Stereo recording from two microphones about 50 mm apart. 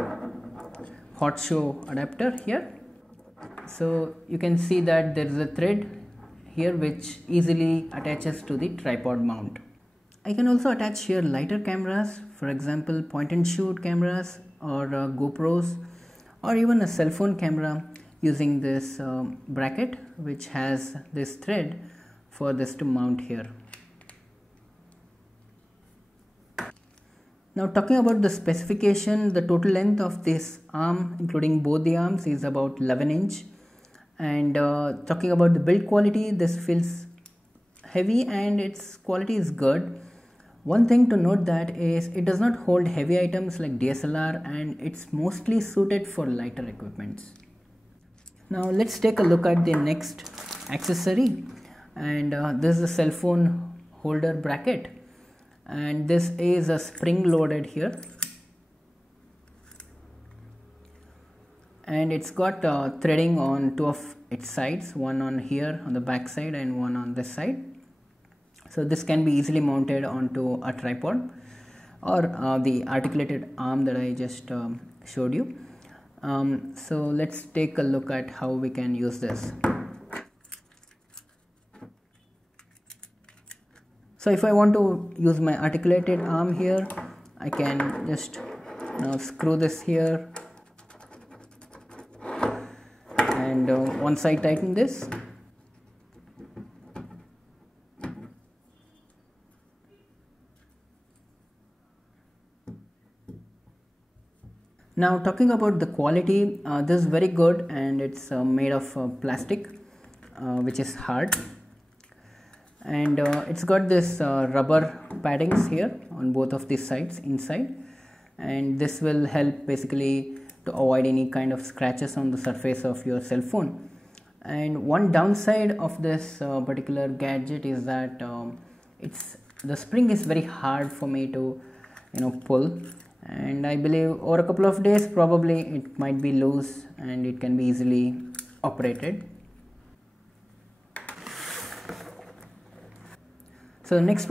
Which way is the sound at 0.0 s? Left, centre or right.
Centre.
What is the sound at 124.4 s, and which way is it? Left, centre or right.
Speech, centre.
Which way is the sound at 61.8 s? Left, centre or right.
Centre.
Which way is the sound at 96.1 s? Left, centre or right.
Centre.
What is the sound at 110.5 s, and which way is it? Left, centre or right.
Speech, centre.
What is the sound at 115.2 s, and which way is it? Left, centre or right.
Speech, centre.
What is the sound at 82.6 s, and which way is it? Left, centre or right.
Scissors, centre.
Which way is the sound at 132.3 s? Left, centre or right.
Left.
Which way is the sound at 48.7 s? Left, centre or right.
Centre.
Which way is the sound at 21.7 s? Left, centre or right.
Centre.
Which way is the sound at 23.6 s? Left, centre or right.
Left.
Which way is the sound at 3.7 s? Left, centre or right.
Centre.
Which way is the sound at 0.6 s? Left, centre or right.
Centre.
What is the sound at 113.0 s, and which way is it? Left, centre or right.
Speech, centre.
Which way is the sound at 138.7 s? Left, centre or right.
Centre.